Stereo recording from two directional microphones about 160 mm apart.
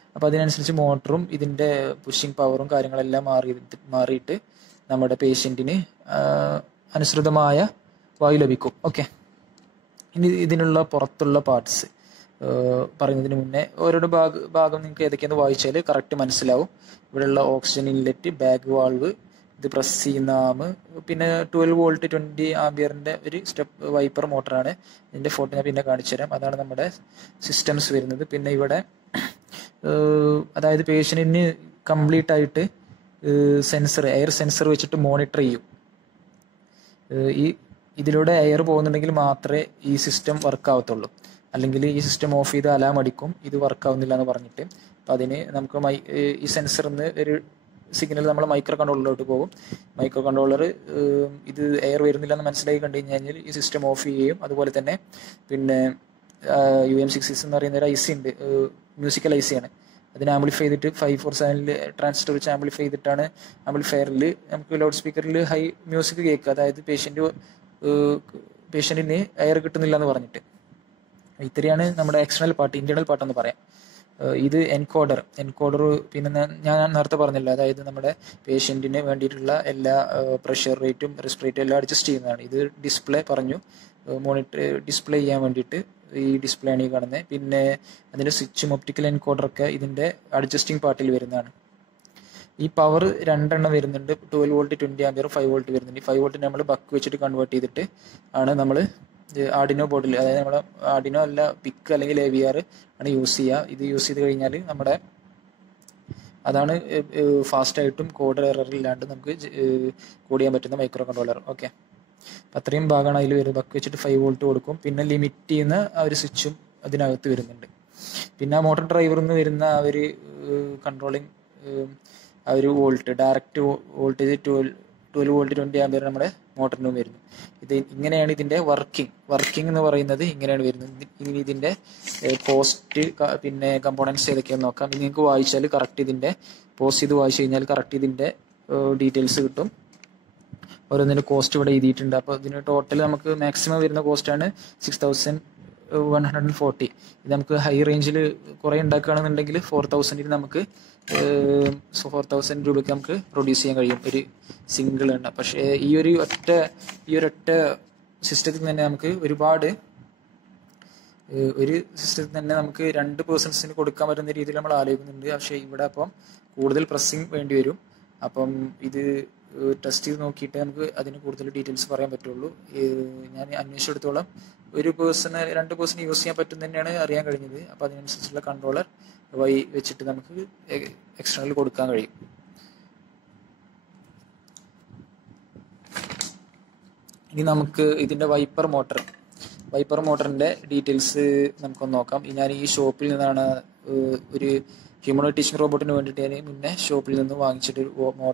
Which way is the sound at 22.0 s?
30° right (ahead or behind).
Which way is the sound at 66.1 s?
35° right (ahead or behind).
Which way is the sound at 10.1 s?
30° right (ahead or behind).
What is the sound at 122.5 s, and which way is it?
Speech, 35° right (ahead or behind).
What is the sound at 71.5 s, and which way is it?
Speech, 40° right (ahead or behind).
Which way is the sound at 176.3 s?
40° right (ahead or behind).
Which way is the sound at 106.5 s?
35° right (ahead or behind).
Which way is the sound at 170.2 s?
40° right (ahead or behind).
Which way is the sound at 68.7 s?
30° right (ahead or behind).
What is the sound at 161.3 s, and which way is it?
A man's voice, 45° right (ahead or behind).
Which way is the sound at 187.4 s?
30° right (ahead or behind).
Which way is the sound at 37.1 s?
30° right (ahead or behind).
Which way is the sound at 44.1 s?
30° right (ahead or behind).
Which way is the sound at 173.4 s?
45° right (ahead or behind).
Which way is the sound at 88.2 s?
40° right (ahead or behind).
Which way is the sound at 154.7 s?
35° right (ahead or behind).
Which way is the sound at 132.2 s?
30° right (ahead or behind).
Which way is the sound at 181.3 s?
35° right (ahead or behind).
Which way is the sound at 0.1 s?
30° right (ahead or behind).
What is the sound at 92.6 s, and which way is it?
Speech, 35° right (ahead or behind).